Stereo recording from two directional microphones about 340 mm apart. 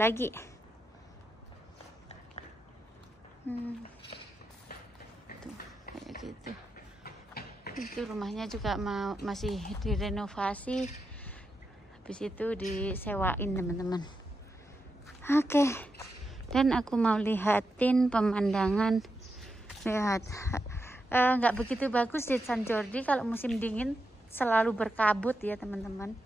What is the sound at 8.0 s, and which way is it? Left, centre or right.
Speech, centre.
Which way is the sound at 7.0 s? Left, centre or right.
Left.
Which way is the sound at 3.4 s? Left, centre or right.
Centre.